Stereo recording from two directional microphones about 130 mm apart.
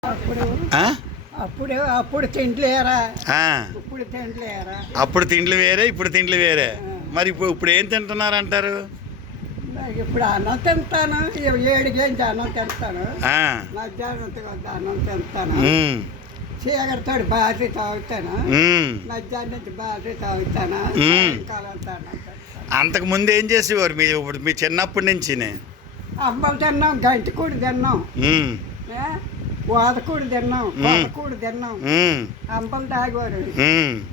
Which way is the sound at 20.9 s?
45° right (ahead or behind).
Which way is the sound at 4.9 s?
35° right (ahead or behind).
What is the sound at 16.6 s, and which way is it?
A man's voice, 30° right (ahead or behind).